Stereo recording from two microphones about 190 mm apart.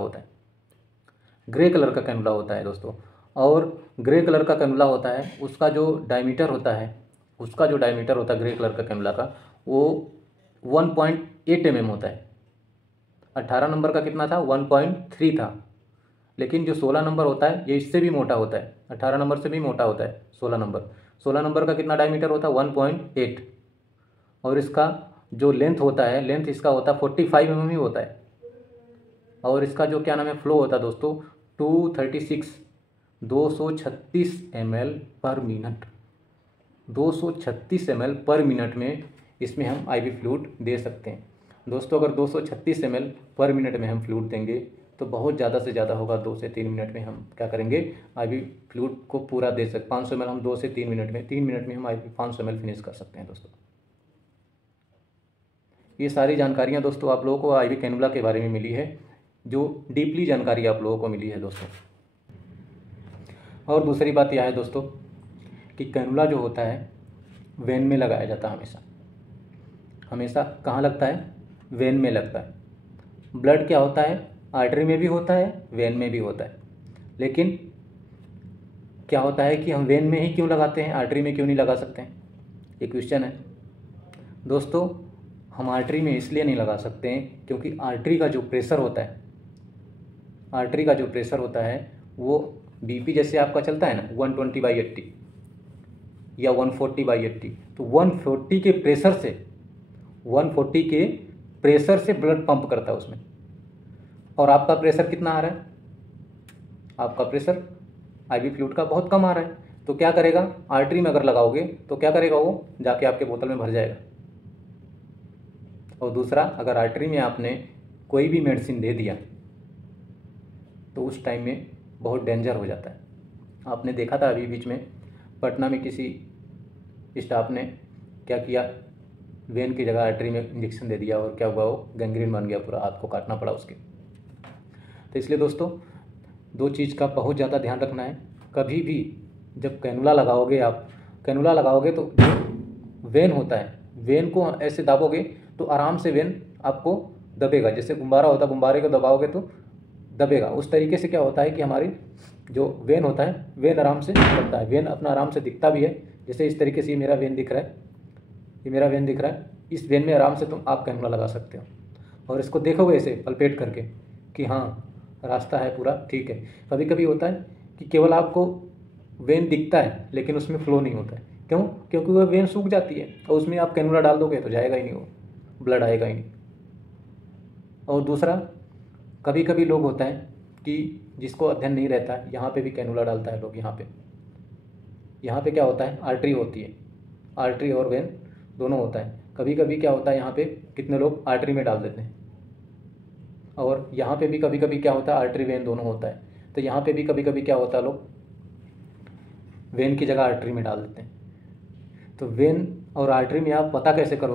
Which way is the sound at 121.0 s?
10° left (ahead or behind).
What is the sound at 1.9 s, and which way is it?
Speech, centre (ahead or behind).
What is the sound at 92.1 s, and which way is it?
Speech, 20° left (ahead or behind).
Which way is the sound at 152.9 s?
Centre (ahead or behind).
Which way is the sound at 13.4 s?
Centre (ahead or behind).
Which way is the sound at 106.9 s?
10° left (ahead or behind).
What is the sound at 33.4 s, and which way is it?
Speech, centre (ahead or behind).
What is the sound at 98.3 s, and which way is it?
A man's voice, 10° left (ahead or behind).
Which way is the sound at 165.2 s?
Centre (ahead or behind).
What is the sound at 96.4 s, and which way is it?
A man's voice, 10° left (ahead or behind).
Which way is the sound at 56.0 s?
Centre (ahead or behind).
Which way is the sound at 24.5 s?
5° left (ahead or behind).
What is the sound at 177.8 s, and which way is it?
Speech, 5° left (ahead or behind).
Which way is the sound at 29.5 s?
5° left (ahead or behind).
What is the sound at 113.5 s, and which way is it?
Speech, 5° left (ahead or behind).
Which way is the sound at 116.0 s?
10° left (ahead or behind).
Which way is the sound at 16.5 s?
Centre (ahead or behind).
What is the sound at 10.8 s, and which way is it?
Speech, centre (ahead or behind).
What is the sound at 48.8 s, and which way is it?
A man's voice, 5° left (ahead or behind).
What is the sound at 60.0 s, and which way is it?
A man's voice, 5° left (ahead or behind).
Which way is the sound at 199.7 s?
Centre (ahead or behind).